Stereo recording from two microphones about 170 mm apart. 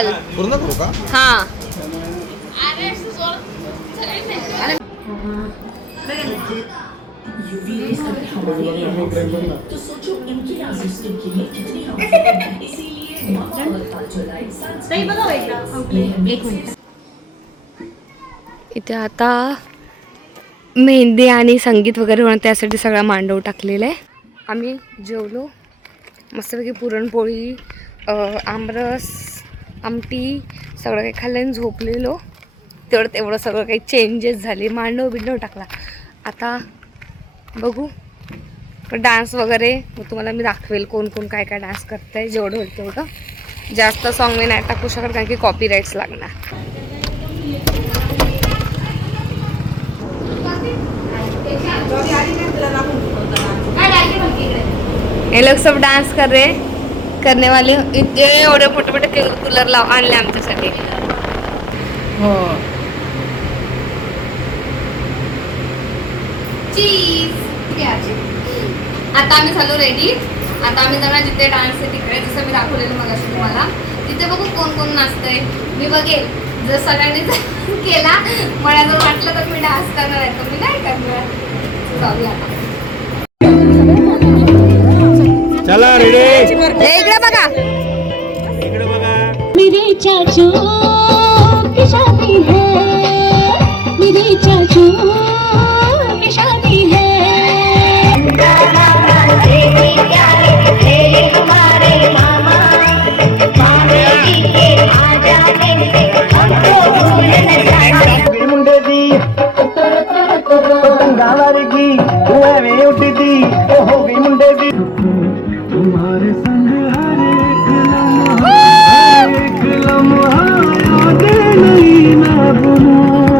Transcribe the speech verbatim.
पूर्ण करू का? हा तो सोचो इनकी असिस्टेंट के लिए कितनी इसीलिए सही बताओ एक मिनिट. इथे आता मेहंदी आणि संगीत वगैरे होणं त्यासाठी सगळा मांडव टाकलेला आहे. आम्ही जेवलो मस्तपैकी पुरणपोळी आमरस आमटी सगळं काही खाल्ल्याने झोपलेलो. तेवढं तेवढं सगळं काही चेंजेस झाले. मांडव बिंडव टाकला. आता बघू डान्स वगैरे तुम्हाला मी दाखवेल कोण कोण काय काय डान्स करत आहे. जेवढं होईल तेवढं. जास्त सॉन्ग मी नाही टाकू शकत कारण की कॉपीराईट्स लागणार. ये लोग सब डांस कर रहे करने वाले. इतने एवढे मोठे मोठे कूलर लाव आणले आमच्यासाठी. हो चीज. आता आम्ही झालो रेडी. आता आम्ही जाणार जिथे डान्स आहे तिकडे जसं मी दाखवलेलं मगाशी तुम्हाला. तिथे बघू कोण कोण नाचतंय मी बघेल. जर सगळ्यांनी केला मला जर वाटलं तर मी डान्स करणार आहे तर मी नाही करणार. जाऊया चला रेडी. इकडे बघा इकडे बघा. मेरे चाचू की शादी है मेरे चाचू की शादी है. हमारे मामा मुंडे दी पतंगा वर्गी एवें उड्डदी हो गई मुंडे दी. तुम्हारे संग हर एक लम्हा हर एक लम्हा याद नहीं मैं भूलूं.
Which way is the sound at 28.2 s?
5° right (ahead or behind).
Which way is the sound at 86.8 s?
15° left (ahead or behind).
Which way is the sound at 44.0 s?
15° left (ahead or behind).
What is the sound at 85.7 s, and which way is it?
Music, 55° right (ahead or behind).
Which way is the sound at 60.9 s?
Centre (ahead or behind).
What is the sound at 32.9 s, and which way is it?
A woman's voice, 10° left (ahead or behind).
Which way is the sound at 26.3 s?
10° left (ahead or behind).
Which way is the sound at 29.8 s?
10° left (ahead or behind).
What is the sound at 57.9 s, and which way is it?
Speech, 45° left (ahead or behind).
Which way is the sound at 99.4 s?
45° left (ahead or behind).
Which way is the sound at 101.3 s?
30° left (ahead or behind).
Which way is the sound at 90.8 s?
35° left (ahead or behind).